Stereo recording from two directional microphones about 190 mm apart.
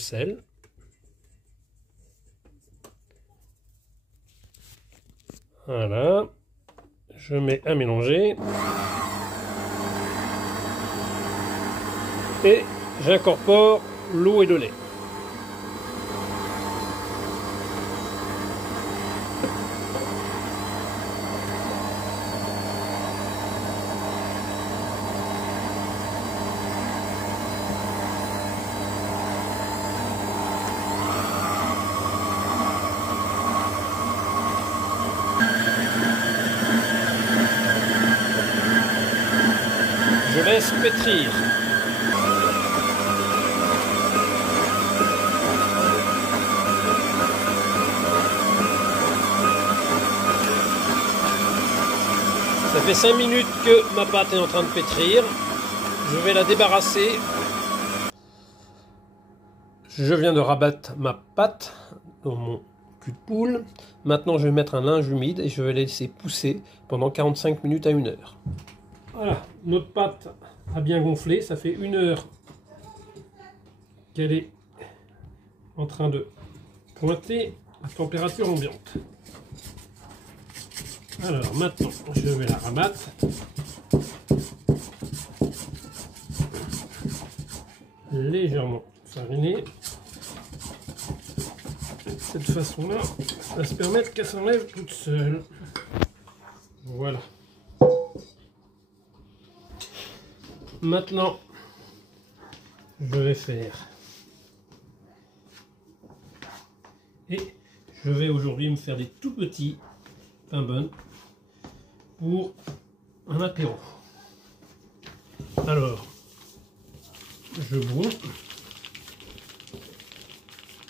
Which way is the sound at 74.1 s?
35° right (ahead or behind).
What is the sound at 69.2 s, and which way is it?
Speech, 30° right (ahead or behind).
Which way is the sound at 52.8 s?
5° left (ahead or behind).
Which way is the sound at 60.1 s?
5° left (ahead or behind).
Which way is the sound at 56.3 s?
5° left (ahead or behind).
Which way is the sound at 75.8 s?
35° right (ahead or behind).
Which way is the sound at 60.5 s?
Centre (ahead or behind).